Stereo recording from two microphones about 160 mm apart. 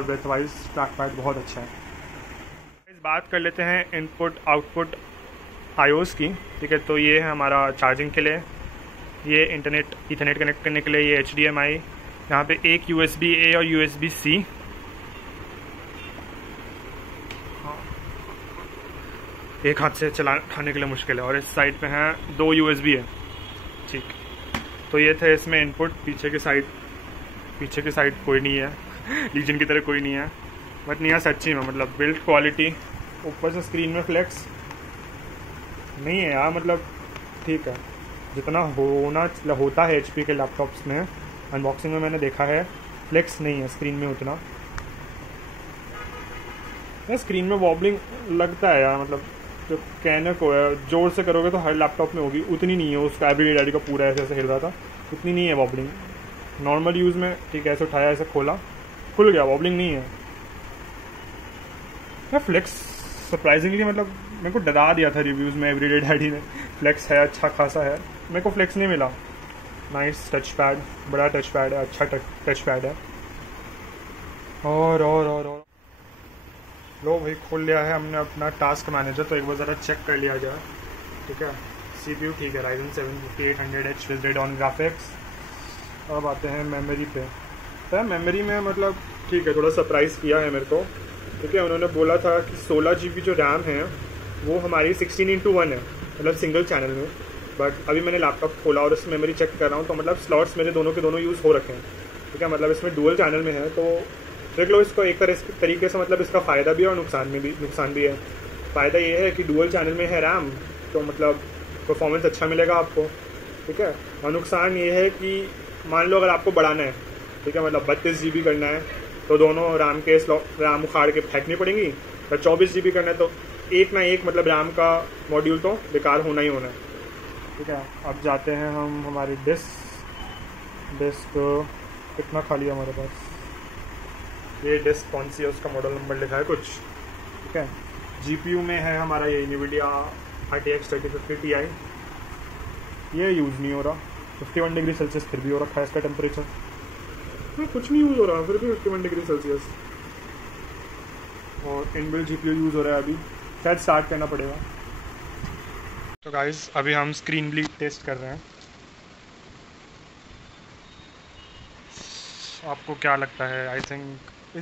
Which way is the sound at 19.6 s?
5° left (ahead or behind).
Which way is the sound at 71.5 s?
30° right (ahead or behind).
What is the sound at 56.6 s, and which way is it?
Speech, 40° right (ahead or behind).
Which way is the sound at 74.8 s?
15° right (ahead or behind).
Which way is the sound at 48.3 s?
45° right (ahead or behind).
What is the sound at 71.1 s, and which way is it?
Speech, 50° right (ahead or behind).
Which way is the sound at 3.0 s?
10° left (ahead or behind).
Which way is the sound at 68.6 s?
45° right (ahead or behind).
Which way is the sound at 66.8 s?
40° right (ahead or behind).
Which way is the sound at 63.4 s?
55° right (ahead or behind).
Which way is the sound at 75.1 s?
25° right (ahead or behind).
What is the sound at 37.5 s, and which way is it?
Speech, 55° right (ahead or behind).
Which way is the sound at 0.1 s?
20° left (ahead or behind).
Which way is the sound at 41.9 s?
45° right (ahead or behind).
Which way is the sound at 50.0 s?
40° right (ahead or behind).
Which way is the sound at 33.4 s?
40° right (ahead or behind).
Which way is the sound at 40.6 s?
35° right (ahead or behind).